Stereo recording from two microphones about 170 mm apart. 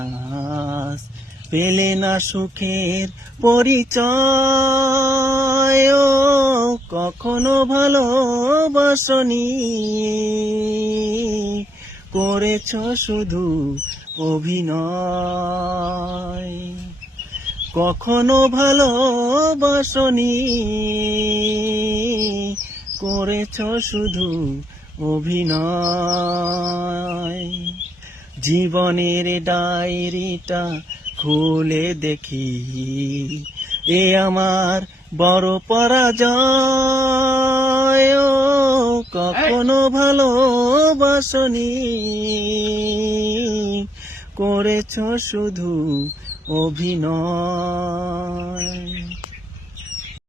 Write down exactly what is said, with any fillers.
পেলে না সুখের পরিচয়, কখনো ভালোবাসনি, করেছ শুধু অভিনয়। কখনো ভালোবাসনি, করেছ শুধু অভিনয়। জীবনের ডায়েরিটা খুলে দেখি, এ আমার বড় পরাজয়। কখনো ভালোবাসনি, করেছ শুধু অভিনয়।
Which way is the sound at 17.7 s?
15° right (ahead or behind).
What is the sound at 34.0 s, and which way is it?
Mantra, 15° right (ahead or behind).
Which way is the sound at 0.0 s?
15° right (ahead or behind).